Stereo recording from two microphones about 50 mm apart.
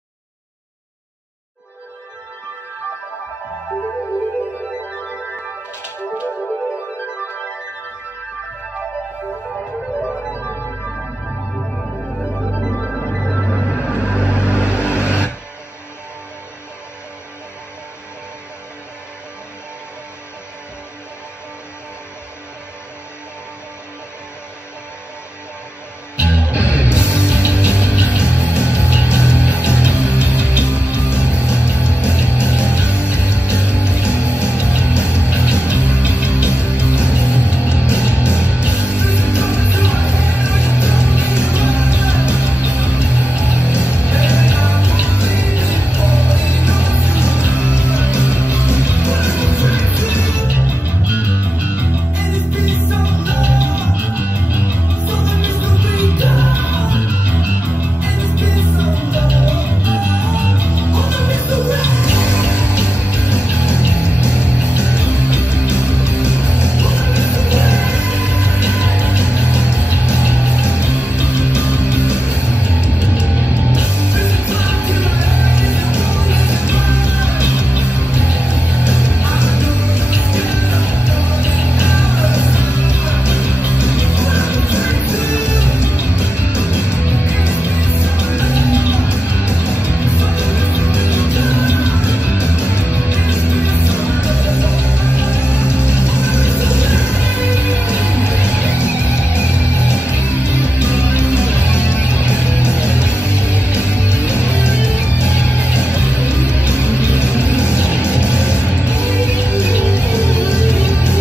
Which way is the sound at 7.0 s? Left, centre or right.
Left.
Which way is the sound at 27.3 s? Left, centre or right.
Right.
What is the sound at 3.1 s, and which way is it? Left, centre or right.
Music, left.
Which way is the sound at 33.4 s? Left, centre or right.
Right.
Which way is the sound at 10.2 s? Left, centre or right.
Left.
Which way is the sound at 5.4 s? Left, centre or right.
Left.